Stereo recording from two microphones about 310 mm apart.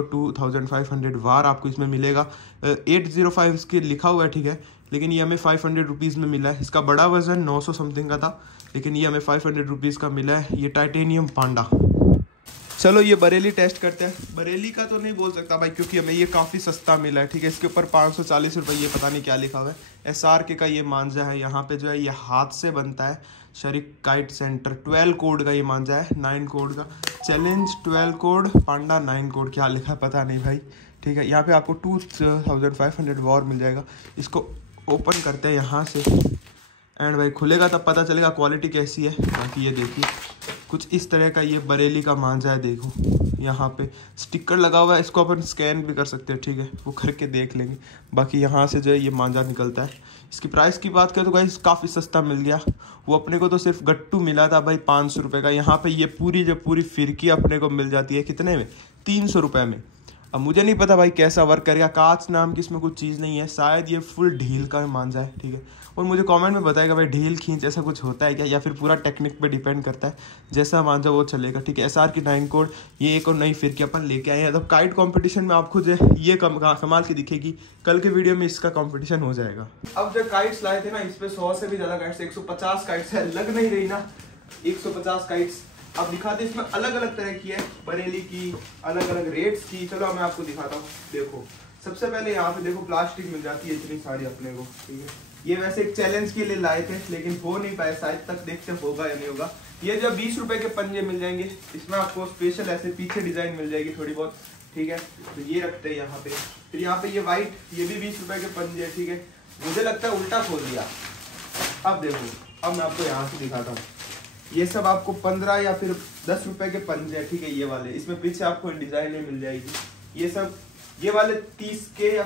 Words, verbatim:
Two thousand five hundred वार आपको इसमें मिलेगा। एट जीरो फाइव इसके लिखा हुआ है, ठीक है, लेकिन ये हमें फाइव हंड्रेड रुपीज़ में मिला है। इसका बड़ा वजन नौ सौ समथिंग का था, लेकिन ये हमें फाइव हंड्रेड रुपीज़ का मिला है। ये टाइटेनियम पांडा। चलो ये बरेली टेस्ट करते हैं। बरेली का तो नहीं बोल सकता भाई, क्योंकि हमें ये काफ़ी सस्ता मिला है, ठीक है। इसके ऊपर पाँच सौ चालीस रुपये ये पता नहीं क्या लिखा हुआ है। एस आर के का ये मांझा है, यहाँ पे जो है ये हाथ से बनता है। शरीक काइट सेंटर ट्वेल्व कोड का ये मांझा है, नाइन कोड का। चैलेंज ट्वेल्व कोड, पांडा नाइन कोड, क्या लिखा है पता नहीं भाई, ठीक है। यहाँ पे आपको two thousand five hundred war मिल जाएगा। इसको ओपन करते हैं यहाँ से, एंड भाई खुलेगा तब पता चलेगा क्वालिटी कैसी है। बाकी ये देखिए कुछ इस तरह का ये बरेली का मांझा है। देखो यहाँ पे स्टिकर लगा हुआ है, इसको अपन स्कैन भी कर सकते हैं, ठीक है, वो करके देख लेंगे। बाकी यहाँ से जो है ये मांझा निकलता है। इसकी प्राइस की बात करें तो गाइस काफ़ी सस्ता मिल गया। वो अपने को तो सिर्फ गट्टू मिला था भाई पाँच सौ रुपये का। यहाँ पे ये पूरी जो पूरी फिरकी अपने को मिल जाती है कितने में, तीन सौ रुपये में। अब मुझे नहीं पता भाई कैसा वर्क करेगा। कांच नाम की इसमें कुछ चीज़ नहीं है, शायद ये फुल ढील का मांझा है, ठीक है। और मुझे कमेंट में बताएगा भाई ढील खींच ऐसा कुछ होता है क्या, या फिर पूरा टेक्निक पे डिपेंड करता है, जैसा मांझा वो चलेगा, ठीक है। एस आर की नाइन कोड, ये एक और नई फिरकी अपन लेके आए हैं। तब काइट कंपटीशन में आपको जो ये कम कमाल की दिखेगी, कल के वीडियो में इसका कंपटीशन हो जाएगा। अब जब काइट्स लाए थे ना, इस पे सौ से भी ज़्यादा काइट्स, एक सौ पचास काइट्स है, लग नहीं रही ना एक सौ पचास काइट्स। अब दिखाते इसमें अलग अलग तरह की है, बरेली की, अलग अलग रेट्स की। चलो मैं आपको दिखाता हूँ। देखो सबसे पहले यहाँ पे देखो प्लास्टिक मिल जाती है इतनी सारी अपने को, ठीक है। ये वैसे एक चैलेंज के लिए लाए थे, लेकिन हो नहीं पाए, शायद तक देखते होगा या नहीं होगा। ये जो बीस रुपए के पंजे मिल जाएंगे, इसमें आपको स्पेशल ऐसे पीछे डिजाइन मिल जाएगी थोड़ी बहुत, ठीक है। तो ये रखते हैं यहाँ पे। फिर यहाँ पे ये व्हाइट, ये भी बीस रुपए के पंजे है, ठीक है। मुझे लगता है उल्टा खोल दिया। अब देखो, अब मैं आपको यहाँ से दिखाता हूँ। ये सब आपको पंद्रह या फिर दस रुपए के पंजे है, ठीक है, ये वाले। इसमें पीछे आपको डिजाइन में मिल जाएगी। ये सब ये वाले तीस के या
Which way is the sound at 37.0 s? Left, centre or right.
Centre.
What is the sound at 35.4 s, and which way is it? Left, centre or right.
Speech, centre.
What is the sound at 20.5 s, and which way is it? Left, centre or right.
Speech, left.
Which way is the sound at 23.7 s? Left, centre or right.
Centre.